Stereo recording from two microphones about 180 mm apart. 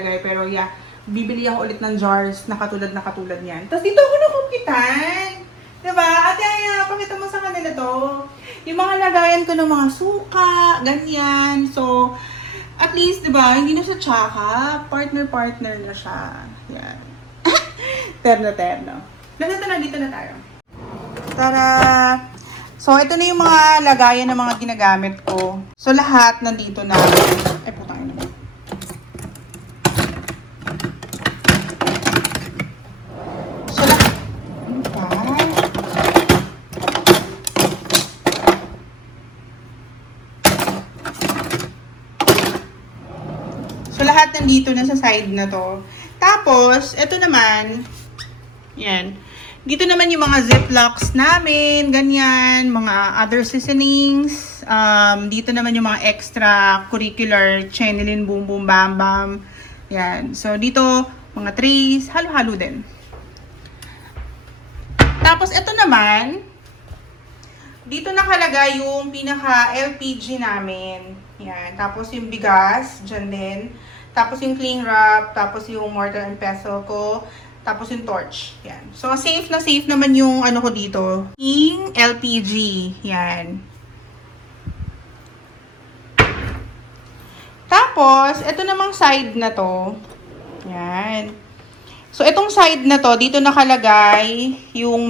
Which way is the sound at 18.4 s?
15° right (ahead or behind).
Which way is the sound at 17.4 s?
25° right (ahead or behind).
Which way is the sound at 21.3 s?
15° right (ahead or behind).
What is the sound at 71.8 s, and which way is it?
A woman's voice, centre (ahead or behind).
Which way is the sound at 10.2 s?
35° right (ahead or behind).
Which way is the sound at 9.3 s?
20° right (ahead or behind).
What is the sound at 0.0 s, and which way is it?
A woman's voice, 30° right (ahead or behind).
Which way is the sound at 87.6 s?
5° left (ahead or behind).